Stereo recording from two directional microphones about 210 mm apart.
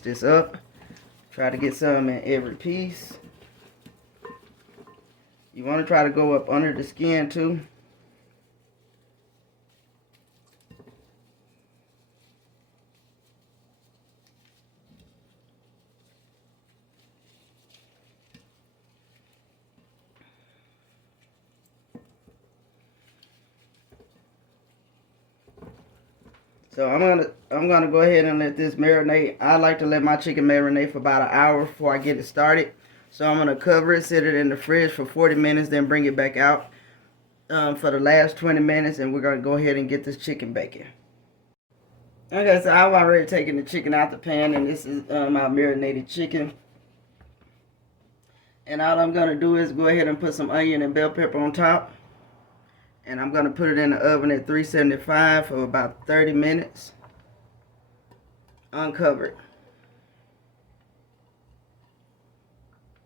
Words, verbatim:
this up. Try to get some in every piece. You want to try to go up under the skin too. So I'm gonna I'm gonna go ahead and let this marinate. I like to let my chicken marinate for about an hour before I get it started. So I'm gonna cover it, sit it in the fridge for forty minutes, then bring it back out um, for the last twenty minutes, and we're gonna go ahead and get this chicken baking. Okay, so I've already taken the chicken out the pan, and this is uh, my marinated chicken. And all I'm gonna do is go ahead and put some onion and bell pepper on top. And I'm going to put it in the oven at three seventy-five for about thirty minutes. Uncovered.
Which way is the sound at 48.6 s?
55° left (ahead or behind).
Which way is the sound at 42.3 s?
60° left (ahead or behind).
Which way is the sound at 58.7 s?
60° left (ahead or behind).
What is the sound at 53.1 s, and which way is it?
Speech, 60° left (ahead or behind).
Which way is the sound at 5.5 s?
55° left (ahead or behind).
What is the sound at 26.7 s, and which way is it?
Speech, 50° left (ahead or behind).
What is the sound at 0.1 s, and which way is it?
Speech, 55° left (ahead or behind).